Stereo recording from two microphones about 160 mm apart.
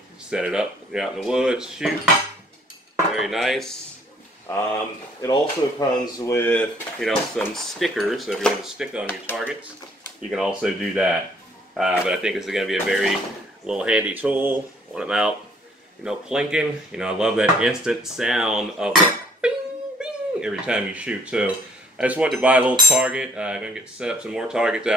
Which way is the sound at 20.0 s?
5° right (ahead or behind).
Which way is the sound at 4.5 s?
15° left (ahead or behind).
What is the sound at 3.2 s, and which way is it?
Speech, centre (ahead or behind).